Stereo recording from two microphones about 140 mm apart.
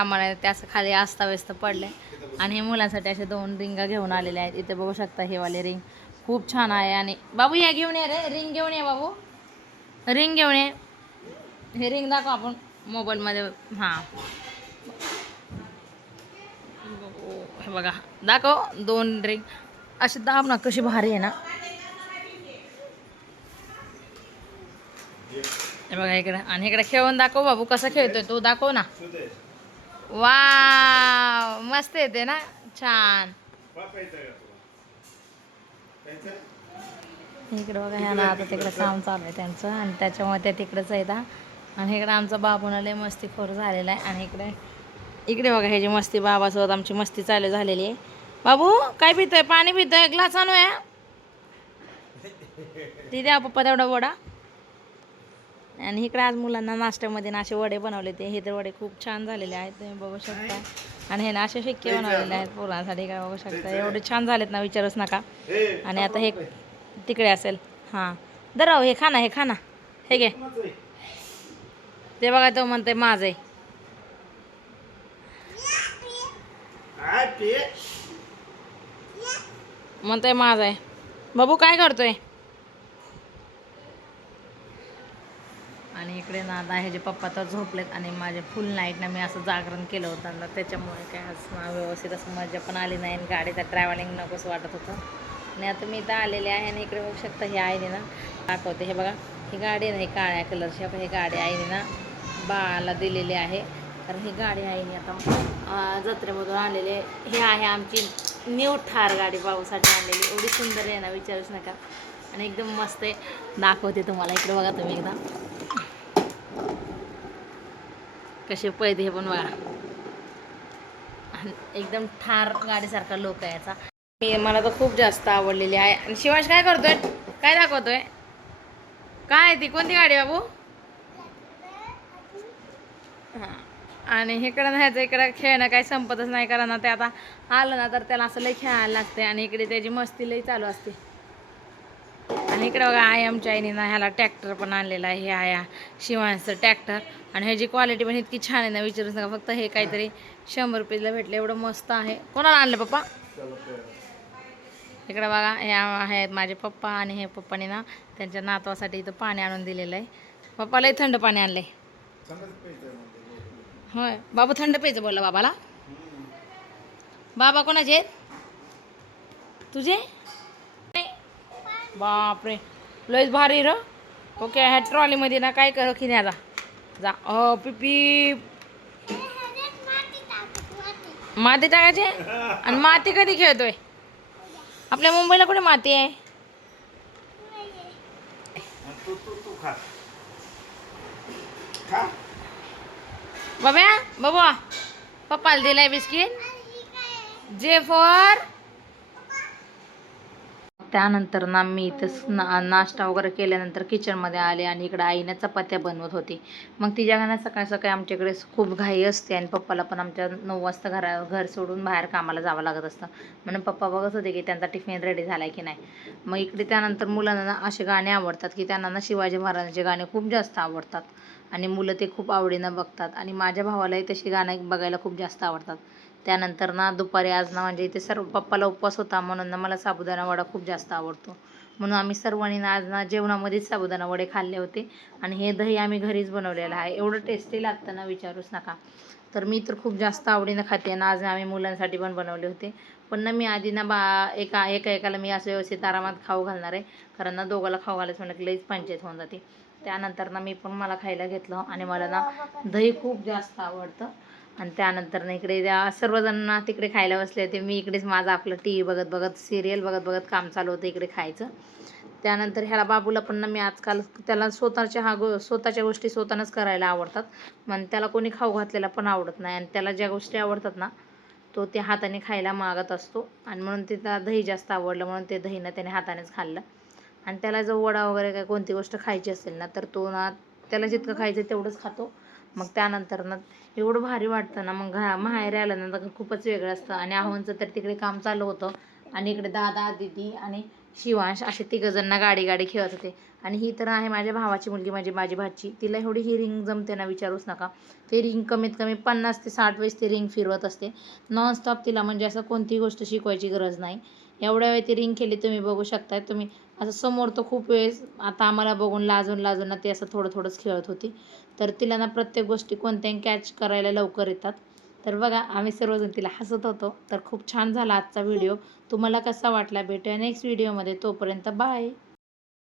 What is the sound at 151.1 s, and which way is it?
Speech, 25° right (ahead or behind).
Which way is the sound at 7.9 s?
25° left (ahead or behind).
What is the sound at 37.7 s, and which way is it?
A woman's voice, 35° right (ahead or behind).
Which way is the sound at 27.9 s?
35° left (ahead or behind).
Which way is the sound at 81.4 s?
40° left (ahead or behind).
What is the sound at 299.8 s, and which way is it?
A woman's voice, 25° right (ahead or behind).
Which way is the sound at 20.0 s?
25° left (ahead or behind).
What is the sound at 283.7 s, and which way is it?
Speech, 5° right (ahead or behind).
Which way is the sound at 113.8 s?
35° right (ahead or behind).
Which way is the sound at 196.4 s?
50° left (ahead or behind).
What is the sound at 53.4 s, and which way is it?
Speech, 15° right (ahead or behind).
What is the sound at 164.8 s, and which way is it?
Speech, 70° left (ahead or behind).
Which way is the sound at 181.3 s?
30° left (ahead or behind).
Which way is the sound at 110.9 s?
15° right (ahead or behind).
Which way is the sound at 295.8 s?
20° right (ahead or behind).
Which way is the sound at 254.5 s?
5° right (ahead or behind).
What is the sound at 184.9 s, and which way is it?
A woman's voice, 40° left (ahead or behind).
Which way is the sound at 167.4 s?
60° left (ahead or behind).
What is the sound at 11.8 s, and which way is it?
A woman's voice, 30° left (ahead or behind).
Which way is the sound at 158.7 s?
25° left (ahead or behind).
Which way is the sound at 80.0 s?
30° left (ahead or behind).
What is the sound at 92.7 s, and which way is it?
Speech, 10° left (ahead or behind).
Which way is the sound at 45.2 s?
20° left (ahead or behind).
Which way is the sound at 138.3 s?
25° right (ahead or behind).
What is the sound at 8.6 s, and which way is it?
A woman's voice, 40° left (ahead or behind).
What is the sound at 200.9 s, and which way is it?
A woman's voice, 5° right (ahead or behind).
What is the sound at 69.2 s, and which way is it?
Speech, 15° left (ahead or behind).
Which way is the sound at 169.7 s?
50° left (ahead or behind).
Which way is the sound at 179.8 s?
15° left (ahead or behind).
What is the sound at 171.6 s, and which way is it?
A child's voice, 35° left (ahead or behind).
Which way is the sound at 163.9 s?
90° left.